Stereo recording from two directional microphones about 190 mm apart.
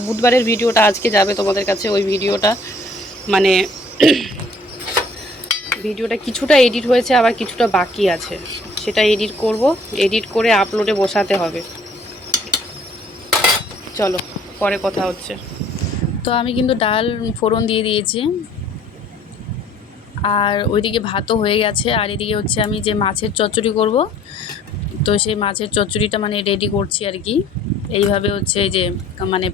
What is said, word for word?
বুধবারের ভিডিওটা আজকে যাবে তোমাদের কাছে। ওই ভিডিওটা মানে ভিডিওটা কিছুটা এডিট হয়েছে, আবার কিছুটা বাকি আছে, সেটা এডিট করব, এডিট করে আপলোডে বসাতে হবে। চলো পরে কথা হচ্ছে। তো আমি কিন্তু ডাল ফোড়ন দিয়ে দিয়েছি, আর ওইদিকে ভাতও হয়ে গেছে। আর এদিকে হচ্ছে আমি যে মাছের চচ্চড়ি করব, তো সেই মাছের চচ্চড়িটা মানে রেডি করছি আর কি। এইভাবে হচ্ছে যে মানে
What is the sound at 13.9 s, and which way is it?
Speech, 15° left (ahead or behind).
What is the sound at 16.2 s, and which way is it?
A woman's voice, 30° left (ahead or behind).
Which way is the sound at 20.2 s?
25° left (ahead or behind).